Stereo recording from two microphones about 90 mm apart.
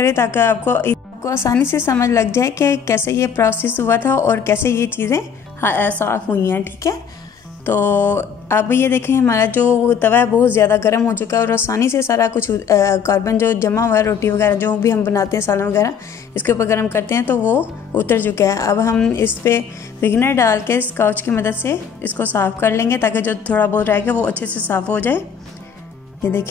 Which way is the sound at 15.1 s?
35° left (ahead or behind).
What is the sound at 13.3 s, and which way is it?
A woman's voice, 25° left (ahead or behind).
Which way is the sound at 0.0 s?
30° left (ahead or behind).